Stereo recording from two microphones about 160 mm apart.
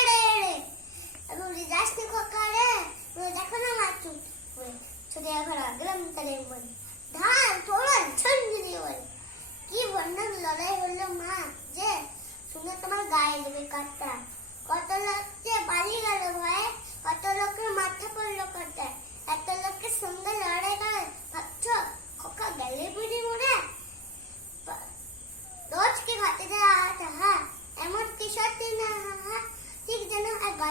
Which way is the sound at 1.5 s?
20° left (ahead or behind).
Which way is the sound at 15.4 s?
20° left (ahead or behind).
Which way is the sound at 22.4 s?
20° left (ahead or behind).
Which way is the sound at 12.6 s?
20° left (ahead or behind).